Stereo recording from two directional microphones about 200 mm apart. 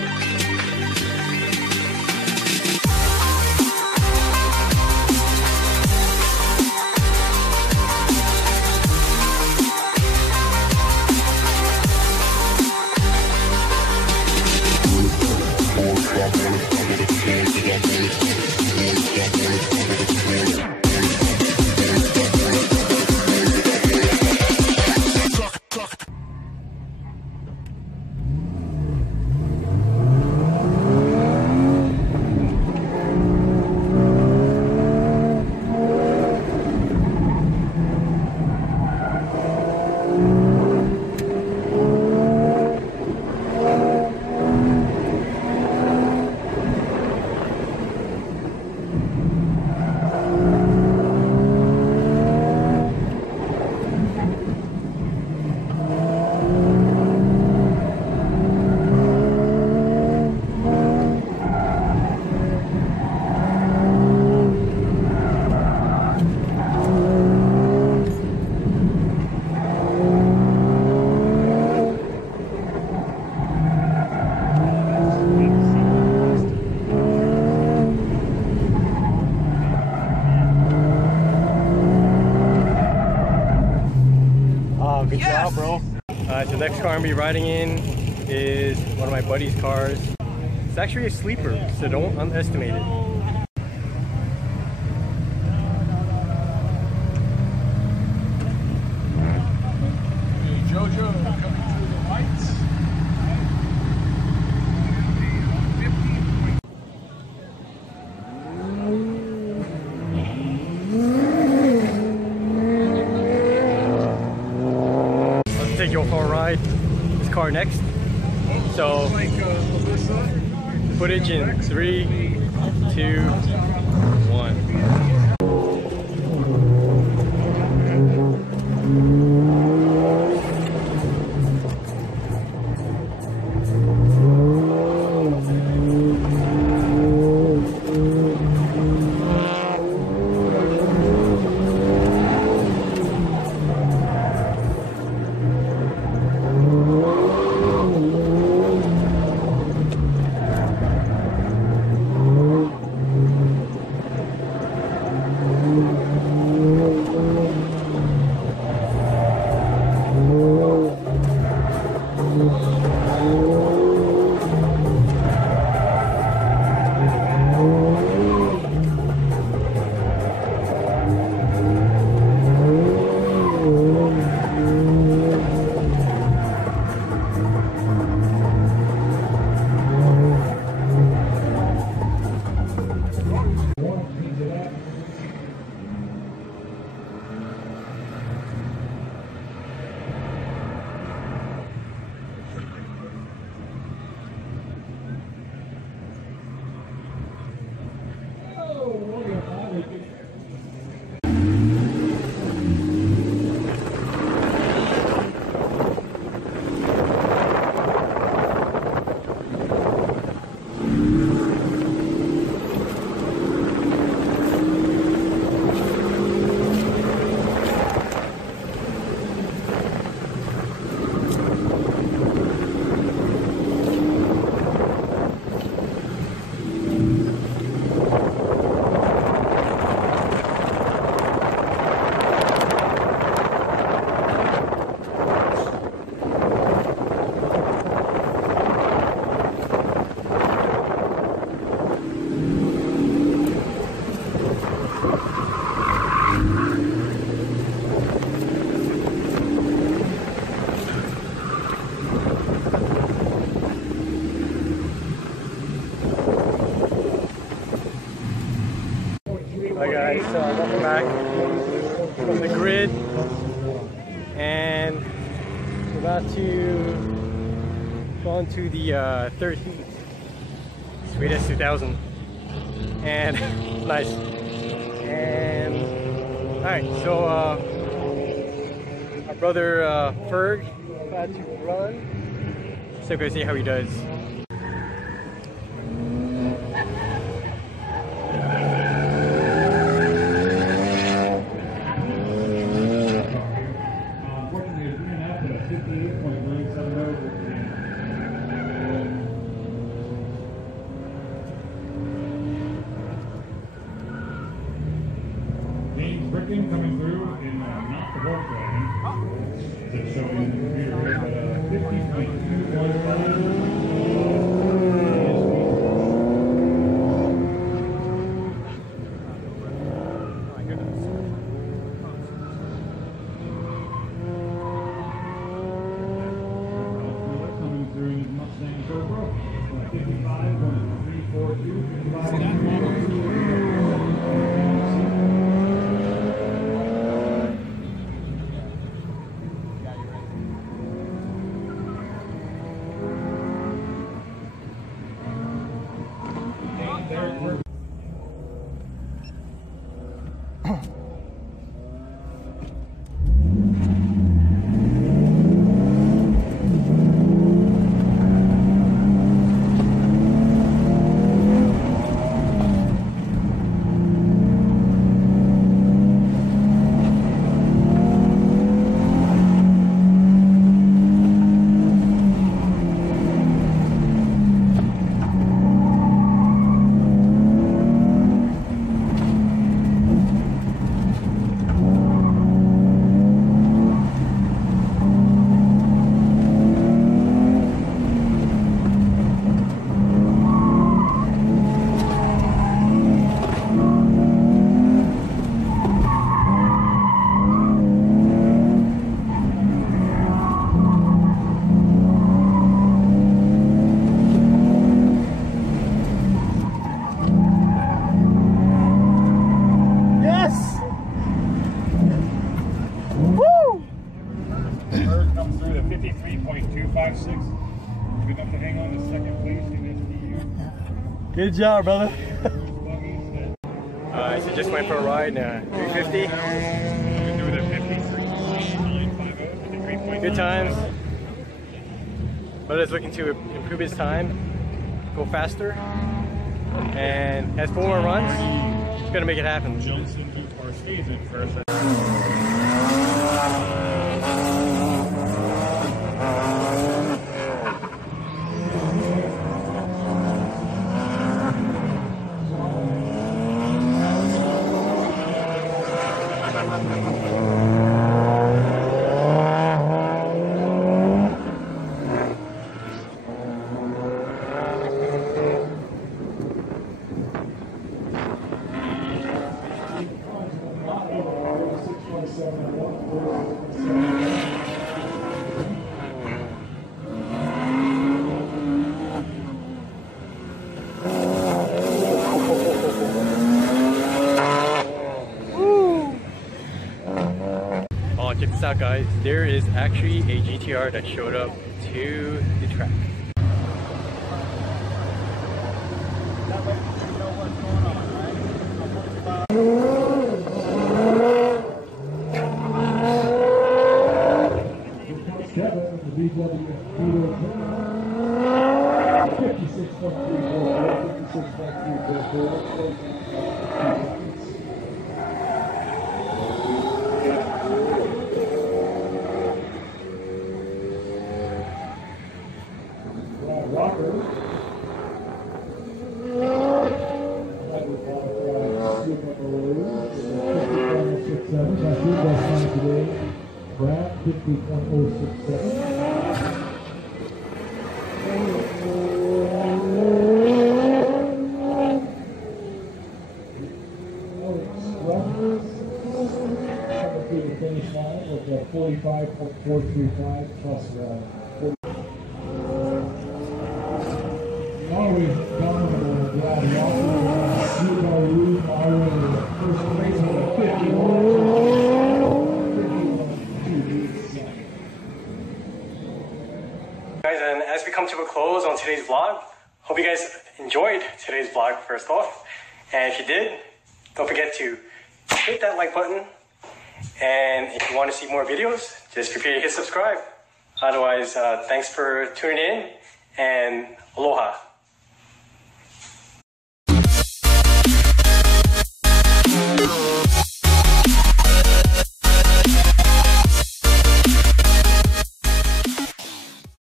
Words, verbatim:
Good yes. job, bro. Uh, so the next car I'm gonna be riding in is one of my buddy's cars. It's actually a sleeper, so don't underestimate it. Hey, Jojo coming through the lights. Take you for a ride this car next. So footage in three, two, one. Hi guys, so welcome back from the grid, and we're about to go on to the uh, third heat, Sweet S two thousand, and nice. And all right, so uh, our brother uh, Ferg about to run, so go see how he does. James Bricken coming through in uh, not the horse wagon. It's showing in the computer here, but uh, fifty point two one five. fifty-three point two five six. Good enough to hang on to second place in S D U. Good job, brother. uh, so just went for a ride, uh, three fifty. Good times. Brother's looking to improve his time, go faster, and has four more runs. He's gonna make it happen. Johnson or stays in first. Check this out, guys. There is actually a G T R that showed up to the track. Brad, fifty point oh six seven. Coming through the finish line with a forty-five point four three five plus uh, forty. Always dominant Brad Walker, Subaru, Mario, first place with a fifty-one. Guys, and as we come to a close on today's vlog, hope you guys enjoyed today's vlog first off. And if you did, don't forget to hit that like button. And if you want to see more videos, just prepare to hit subscribe. Otherwise, uh, thanks for tuning in, and aloha.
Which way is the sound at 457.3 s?
20° left (ahead or behind).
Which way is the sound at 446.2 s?
5° left (ahead or behind).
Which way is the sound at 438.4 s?
15° left (ahead or behind).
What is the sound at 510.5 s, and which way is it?
Vehicle, 5° left (ahead or behind).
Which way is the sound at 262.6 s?
5° left (ahead or behind).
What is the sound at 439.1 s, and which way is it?
Speech, 5° right (ahead or behind).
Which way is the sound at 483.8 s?
5° left (ahead or behind).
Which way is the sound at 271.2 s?
5° left (ahead or behind).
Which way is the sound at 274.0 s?
30° left (ahead or behind).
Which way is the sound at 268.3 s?
10° left (ahead or behind).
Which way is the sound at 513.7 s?
5° left (ahead or behind).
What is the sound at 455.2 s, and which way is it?
Vehicle, 5° left (ahead or behind).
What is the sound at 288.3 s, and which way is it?
Vehicle, 45° right (ahead or behind).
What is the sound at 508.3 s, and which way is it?
Vehicle, 5° left (ahead or behind).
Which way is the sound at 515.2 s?
45° left (ahead or behind).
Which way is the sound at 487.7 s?
Centre (ahead or behind).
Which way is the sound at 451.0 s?
5° left (ahead or behind).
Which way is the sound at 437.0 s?
Centre (ahead or behind).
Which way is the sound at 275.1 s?
15° left (ahead or behind).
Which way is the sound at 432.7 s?
5° right (ahead or behind).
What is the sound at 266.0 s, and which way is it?
Speech, 20° left (ahead or behind).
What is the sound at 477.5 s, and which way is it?
Vehicle, centre (ahead or behind).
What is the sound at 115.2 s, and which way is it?
Vehicle, 5° left (ahead or behind).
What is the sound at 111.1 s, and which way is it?
Vehicle, 55° left (ahead or behind).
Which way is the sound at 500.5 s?
5° left (ahead or behind).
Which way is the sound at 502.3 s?
5° left (ahead or behind).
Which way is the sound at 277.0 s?
5° left (ahead or behind).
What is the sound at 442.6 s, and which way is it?
Vehicle, 15° left (ahead or behind).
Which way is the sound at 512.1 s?
25° left (ahead or behind).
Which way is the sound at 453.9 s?
20° left (ahead or behind).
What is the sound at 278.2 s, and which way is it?
Vehicle, 45° left (ahead or behind).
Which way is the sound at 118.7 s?
5° left (ahead or behind).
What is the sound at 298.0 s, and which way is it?
Skidding, 50° right (ahead or behind).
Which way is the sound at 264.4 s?
5° left (ahead or behind).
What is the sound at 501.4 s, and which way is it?
Wild animals, 5° left (ahead or behind).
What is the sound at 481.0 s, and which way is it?
Vehicle, 10° left (ahead or behind).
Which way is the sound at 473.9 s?
Centre (ahead or behind).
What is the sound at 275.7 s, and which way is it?
Vehicle, 35° left (ahead or behind).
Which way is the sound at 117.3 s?
5° left (ahead or behind).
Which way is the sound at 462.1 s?
50° left (ahead or behind).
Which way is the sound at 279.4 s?
5° left (ahead or behind).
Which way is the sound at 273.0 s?
5° left (ahead or behind).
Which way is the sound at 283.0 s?
5° left (ahead or behind).